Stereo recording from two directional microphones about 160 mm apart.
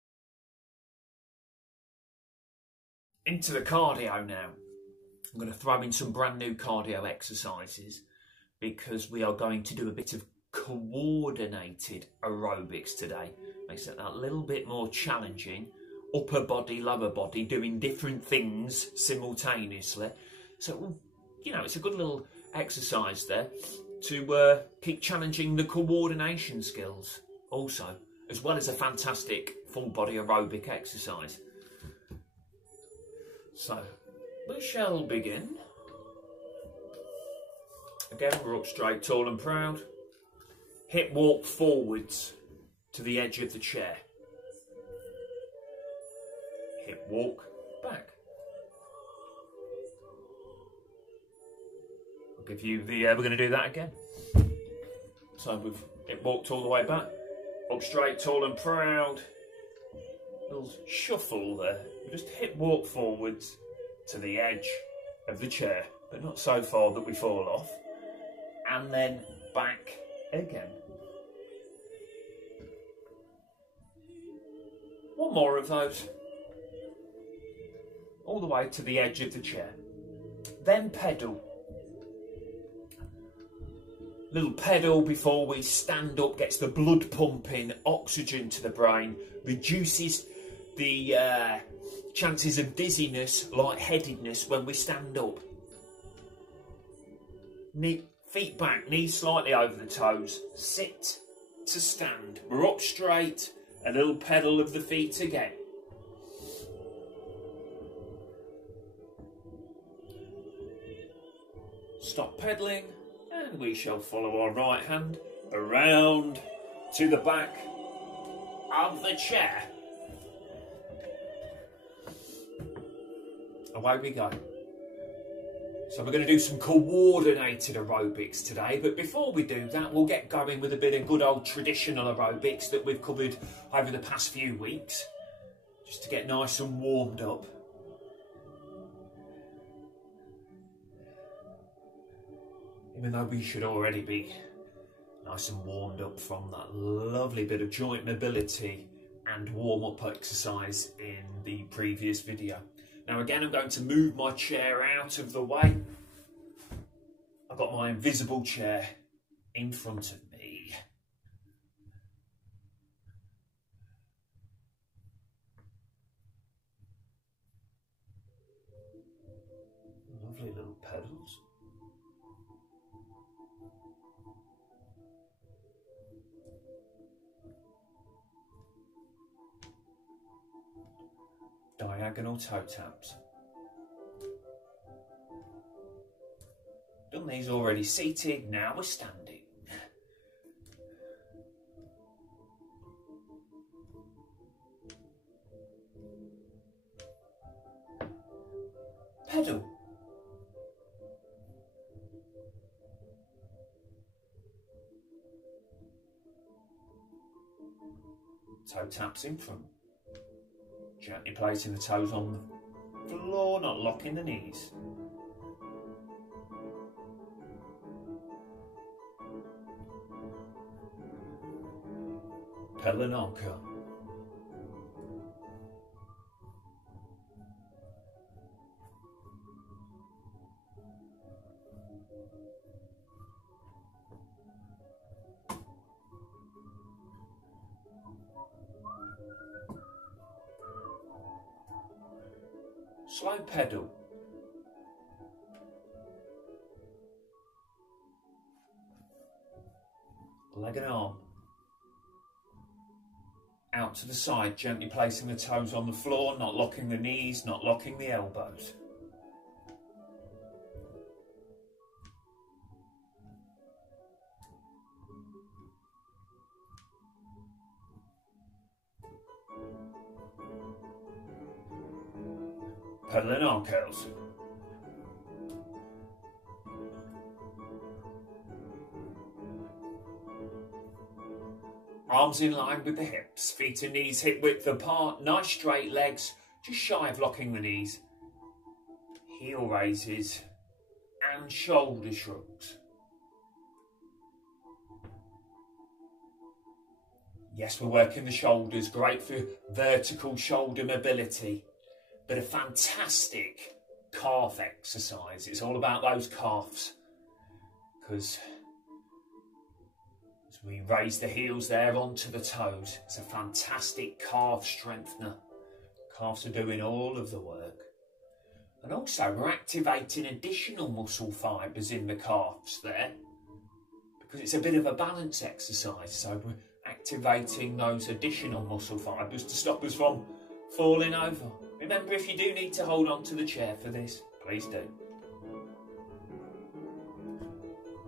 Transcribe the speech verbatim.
Into the cardio now. I'm going to throw in some brand new cardio exercises because we are going to do a bit of coordinated aerobics today. Makes it that little bit more challenging. Upper body, lower body, doing different things simultaneously. So, you know, it's a good little exercise there to uh, keep challenging the coordination skills also, as well as a fantastic full body aerobic exercise. So, we shall begin. Again, we're up straight, tall and proud. Hip walk forwards to the edge of the chair. Hip walk back. I'll give you the, uh, we're going to do that again. So we've hip walked all the way back. Up straight, tall and proud. Little shuffle there. Just hip walk forwards to the edge of the chair, but not so far that we fall off. And then back again. One more of those. All the way to the edge of the chair. Then pedal. Little pedal before we stand up, gets the blood pumping, oxygen to the brain, reduces the uh, chances of dizziness, lightheadedness when we stand up. Knee, feet back, knees slightly over the toes. Sit to stand. We're up straight. A little pedal of the feet again. Stop pedalling, and we shall follow our right hand around to the back of the chair. Away we go. So we're going to do some coordinated aerobics today, but before we do that, we'll get going with a bit of good old traditional aerobics that we've covered over the past few weeks, just to get nice and warmed up. Even though we should already be nice and warmed up from that lovely bit of joint mobility and warm-up exercise in the previous video. Now again, I'm going to move my chair out of the way. I've got my invisible chair in front of me. Lovely little pedals. Diagonal toe taps. Done these already seated, now we're standing. Pedal. Toe taps in front. Gently placing the toes on the floor, not locking the knees. Pedal and anchor. Slow pedal. Leg and arm. Out to the side, gently placing the toes on the floor, not locking the knees, not locking the elbows. Pedal and arm curls. Arms in line with the hips, feet and knees hip width apart, nice straight legs, just shy of locking the knees. Heel raises and shoulder shrugs. Yes, we're working the shoulders, great for vertical shoulder mobility, but a fantastic calf exercise. It's all about those calves, because we raise the heels there onto the toes. It's a fantastic calf strengthener. Calves are doing all of the work. And also we're activating additional muscle fibres in the calves there, because it's a bit of a balance exercise. So we're activating those additional muscle fibres to stop us from falling over. Remember, if you do need to hold on to the chair for this, please do.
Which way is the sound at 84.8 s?
15° left (ahead or behind).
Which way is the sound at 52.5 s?
10° left (ahead or behind).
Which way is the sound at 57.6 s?
15° left (ahead or behind).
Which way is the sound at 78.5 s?
20° left (ahead or behind).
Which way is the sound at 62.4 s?
15° left (ahead or behind).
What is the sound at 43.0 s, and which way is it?
Speech, 20° left (ahead or behind).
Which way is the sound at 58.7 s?
30° left (ahead or behind).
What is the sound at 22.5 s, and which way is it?
Speech, 10° left (ahead or behind).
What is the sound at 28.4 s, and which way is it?
Speech, 10° left (ahead or behind).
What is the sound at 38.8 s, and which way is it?
Speech, 15° left (ahead or behind).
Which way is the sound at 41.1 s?
10° left (ahead or behind).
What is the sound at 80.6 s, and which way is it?
Speech, 15° left (ahead or behind).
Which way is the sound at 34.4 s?
15° left (ahead or behind).